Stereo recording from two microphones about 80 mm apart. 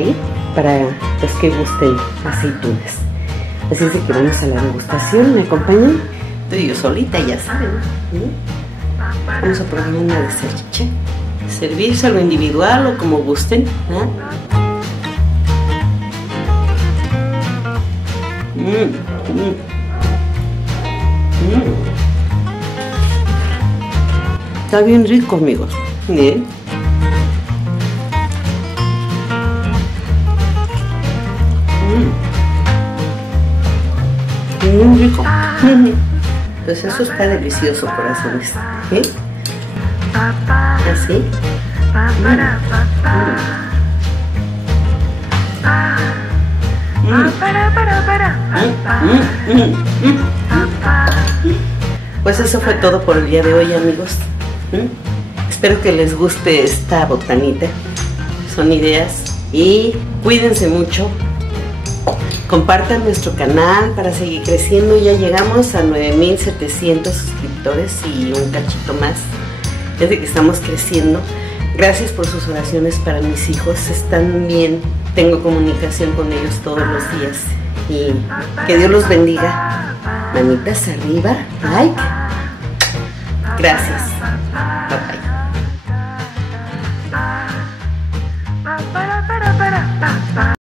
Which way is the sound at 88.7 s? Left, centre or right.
Centre.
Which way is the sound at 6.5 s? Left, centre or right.
Centre.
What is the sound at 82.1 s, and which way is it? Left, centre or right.
Music, centre.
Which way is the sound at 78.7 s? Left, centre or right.
Centre.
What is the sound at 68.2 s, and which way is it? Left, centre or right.
Speech, centre.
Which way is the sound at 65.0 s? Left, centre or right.
Centre.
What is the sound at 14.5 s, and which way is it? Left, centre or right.
Music, centre.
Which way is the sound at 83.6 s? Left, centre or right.
Centre.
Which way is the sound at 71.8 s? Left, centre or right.
Centre.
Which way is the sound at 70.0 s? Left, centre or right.
Centre.